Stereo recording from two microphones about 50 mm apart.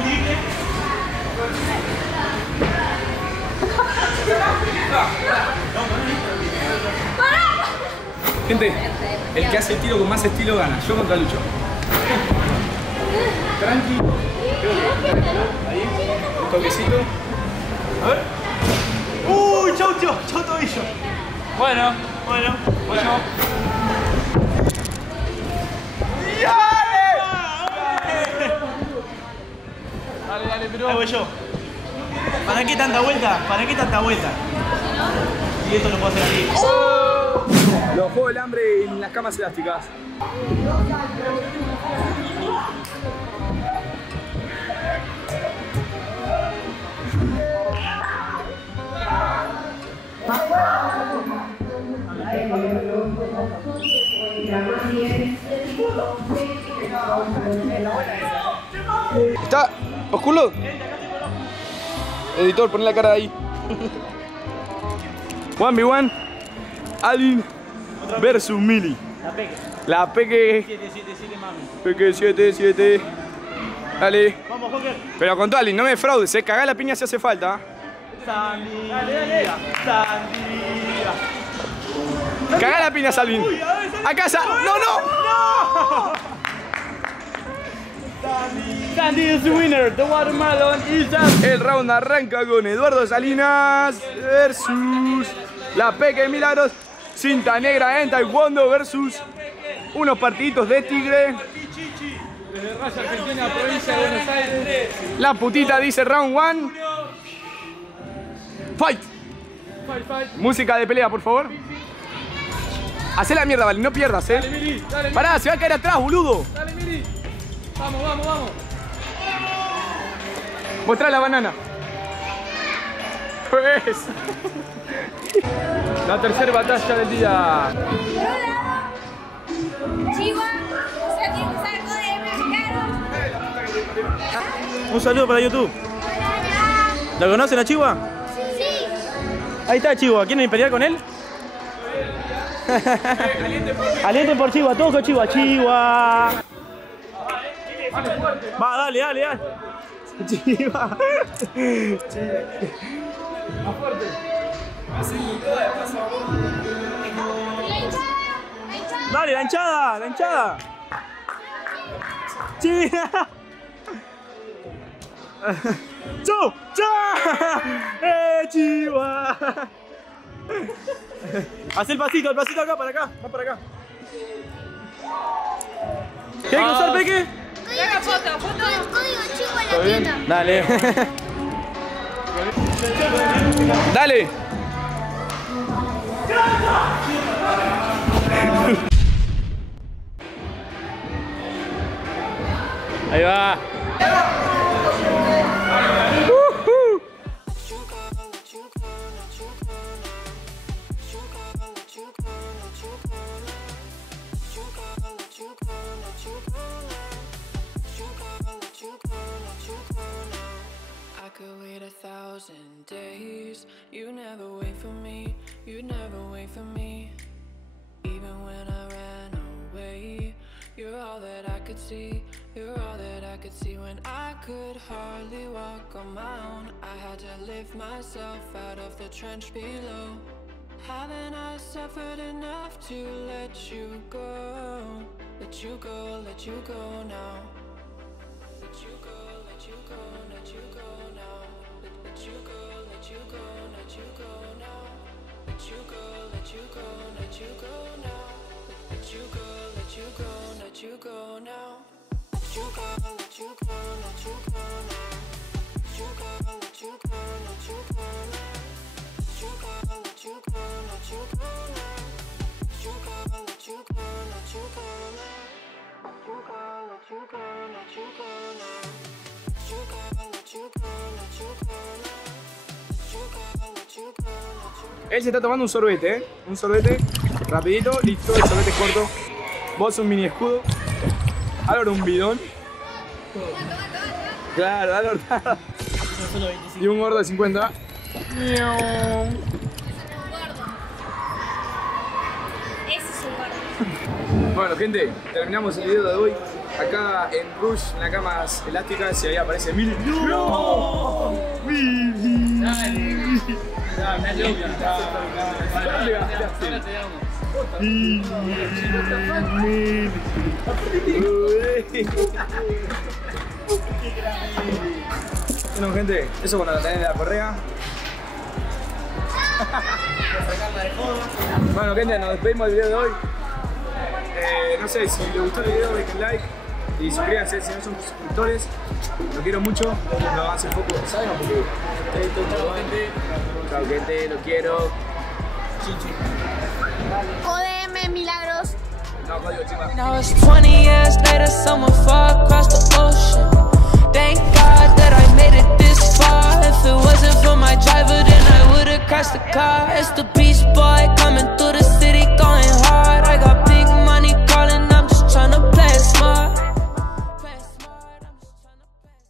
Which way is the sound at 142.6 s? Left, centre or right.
Centre.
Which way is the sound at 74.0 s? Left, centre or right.
Centre.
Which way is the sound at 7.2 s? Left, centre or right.
Centre.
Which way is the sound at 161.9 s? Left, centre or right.
Centre.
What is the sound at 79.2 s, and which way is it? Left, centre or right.
Speech, centre.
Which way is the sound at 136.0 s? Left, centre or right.
Centre.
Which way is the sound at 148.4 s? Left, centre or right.
Centre.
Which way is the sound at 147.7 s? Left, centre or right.
Right.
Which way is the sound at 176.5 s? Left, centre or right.
Centre.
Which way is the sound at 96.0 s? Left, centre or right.
Centre.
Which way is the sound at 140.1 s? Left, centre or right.
Centre.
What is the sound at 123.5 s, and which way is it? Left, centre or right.
Speech, centre.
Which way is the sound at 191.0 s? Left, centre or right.
Centre.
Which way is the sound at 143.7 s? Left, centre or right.
Centre.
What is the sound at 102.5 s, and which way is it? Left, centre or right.
Speech, right.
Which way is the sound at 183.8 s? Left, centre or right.
Centre.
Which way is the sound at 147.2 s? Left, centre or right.
Centre.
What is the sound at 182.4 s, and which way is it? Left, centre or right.
Speech, centre.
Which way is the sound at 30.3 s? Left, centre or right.
Centre.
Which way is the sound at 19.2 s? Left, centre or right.
Centre.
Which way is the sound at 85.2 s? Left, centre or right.
Centre.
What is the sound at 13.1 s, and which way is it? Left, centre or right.
Music, centre.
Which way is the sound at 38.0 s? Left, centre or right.
Centre.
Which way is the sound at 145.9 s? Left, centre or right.
Centre.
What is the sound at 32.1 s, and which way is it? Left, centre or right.
Speech, centre.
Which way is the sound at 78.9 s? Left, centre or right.
Centre.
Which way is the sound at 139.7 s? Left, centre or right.
Centre.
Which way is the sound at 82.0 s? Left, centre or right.
Centre.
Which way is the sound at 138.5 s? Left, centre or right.
Centre.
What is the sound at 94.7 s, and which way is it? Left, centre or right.
Speech, centre.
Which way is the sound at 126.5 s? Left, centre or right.
Centre.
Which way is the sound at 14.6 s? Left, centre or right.
Centre.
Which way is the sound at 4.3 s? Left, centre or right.
Centre.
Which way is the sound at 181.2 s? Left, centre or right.
Centre.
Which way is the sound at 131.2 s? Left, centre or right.
Centre.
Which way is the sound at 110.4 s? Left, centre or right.
Centre.